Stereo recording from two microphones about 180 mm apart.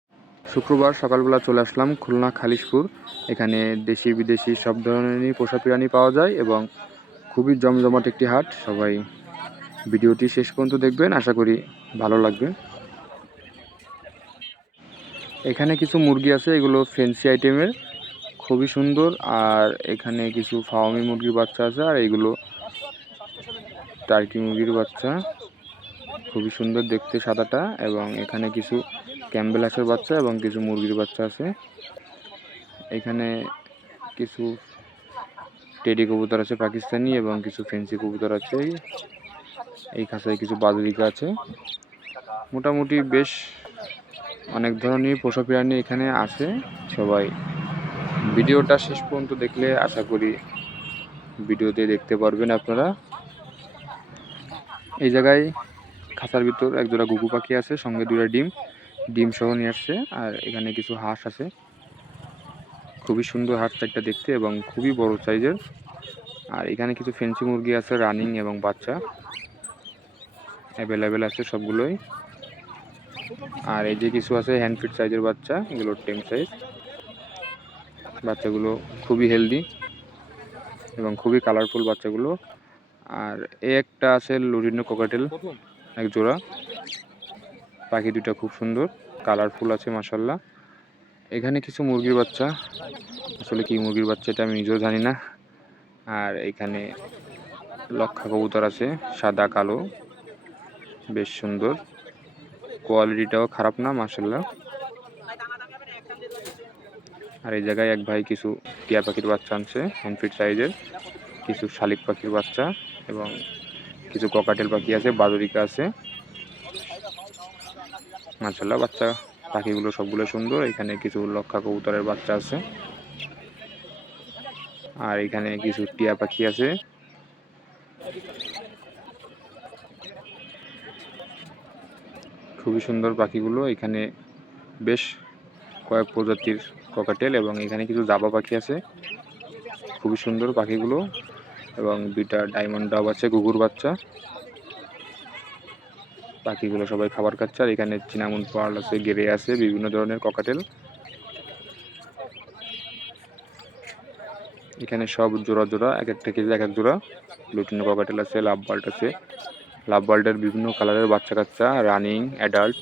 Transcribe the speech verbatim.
শুক্রবার সকালবেলা চলে আসলাম খুলনা খালিশপুর। এখানে দেশি বিদেশি সব ধরনেরই পোষা প্রাণী পাওয়া যায় এবং খুবই জমজমাট একটি হাট। সবাই ভিডিওটি শেষ পর্যন্ত দেখবেন, আশা করি ভালো লাগবে। এখানে কিছু মুরগি আছে, এগুলো ফ্যান্সি আইটেমের, খুবই সুন্দর। আর এখানে কিছু ফার্মি মুরগির বাচ্চা আছে, আর এগুলো টার্কি মুরগির বাচ্চা, খুবই সুন্দর দেখতে সাদাটা। এবং এখানে কিছু ক্যাম্বেল হাঁসের বাচ্চা এবং কিছু মুরগির বাচ্চা আছে। এখানে কিছু টেডি কবুতর আছে পাকিস্তানি এবং কিছু ফ্যান্সি কবুতর আছে। এই খাঁচায় কিছু বাজরিকা আছে। মোটামুটি বেশ অনেক ধরনের পোষা প্রাণী এখানে আছে। সবাই ভিডিওটা শেষ পর্যন্ত দেখলে আশা করি ভিডিওতে দেখতে পারবেন আপনারা। এই জায়গায় খাঁচার ভিতর একজোড়া গুগু পাখি আছে, সঙ্গে দুইটা ডিম ডিম সহ নিয়ে আসছে। আর এখানে কিছু হাঁস আছে, খুবই সুন্দর হাঁস চারটা দেখতে এবং খুবই বড় সাইজের। আর এখানে কিছু ফ্যান্সি মুরগি আছে, রানিং এবং বাচ্চা অ্যাভেলেবেল আছে সবগুলোই। আর এই যে কিছু আছে হ্যান্ড ফিট সাইজের বাচ্চা, এগুলো টেম সাইজ বাচ্চাগুলো, খুবই হেলদি এবং খুবই কালারফুল বাচ্চাগুলো। আর এই একটা আছে লুটিনো ককাটেল এক জোড়া, পাখি দুটা খুব সুন্দর কালারফুল আছে মাশাআল্লাহ। এখানে কিছু মুরগির বাচ্চা, আসলে কি মুরগির বাচ্চা এটা আমি নিজেও জানি না। আর এখানে লক্ষা কবুতর আছে, সাদা কালো, বেশ সুন্দর, কোয়ালিটিটাও খারাপ না মাশাআল্লাহ। আর এই জায়গায় এক ভাই কিছু টিয়া পাখির বাচ্চা আনছে হ্যান্ড ফিট সাইজের, কিছু শালিক পাখির বাচ্চা এবং কিছু ককাটেল পাখি আছে, বাজরিকা আছে মাশাআল্লাহ। বাচ্চা পাখিগুলো সবগুলো সুন্দর। এখানে কিছু লক্ষা কবুতরের বাচ্চা আছে। আর এখানে কিছু টিয়া পাখি আছে। খুবই সুন্দর পাখিগুলো। এখানে বেশ কয়েক প্রজাতির ককাটেল এবং এখানে কিছু জাবা পাখি আছে, খুবই সুন্দর পাখিগুলো। এবং দুইটা ডায়মন্ড ডাব আছে, গুগুর বাচ্চা। পাখিগুলো সবাই খাবার খাচ্ছে। আর এখানে চিনামন পার্ল আছে, গেরে আছে, বিভিন্ন ধরনের ককাটেল। এখানে সব জোড়া জোড়া, এক একটা কেজি এক এক জোড়া লুটিনো ককাটেল আছে, লাভ বাল্ট আছে, লাভ বাল্টের বিভিন্ন কালারের বাচ্চা কাচ্চা, রানিং, অ্যাডাল্ট।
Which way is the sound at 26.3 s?
10° right (ahead or behind).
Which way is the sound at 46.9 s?
10° right (ahead or behind).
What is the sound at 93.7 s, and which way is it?
Speech, 5° left (ahead or behind).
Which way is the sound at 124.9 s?
5° right (ahead or behind).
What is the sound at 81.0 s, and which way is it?
A man's voice, 10° right (ahead or behind).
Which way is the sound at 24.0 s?
15° right (ahead or behind).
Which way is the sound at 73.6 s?
5° right (ahead or behind).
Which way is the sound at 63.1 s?
Centre (ahead or behind).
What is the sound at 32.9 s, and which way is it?
Speech, 10° right (ahead or behind).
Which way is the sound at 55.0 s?
10° right (ahead or behind).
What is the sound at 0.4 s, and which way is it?
Speech, 15° right (ahead or behind).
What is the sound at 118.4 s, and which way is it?
A man's voice, 5° right (ahead or behind).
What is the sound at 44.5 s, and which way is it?
Speech, 5° right (ahead or behind).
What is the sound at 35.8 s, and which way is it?
Speech, 10° right (ahead or behind).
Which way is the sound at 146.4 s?
5° right (ahead or behind).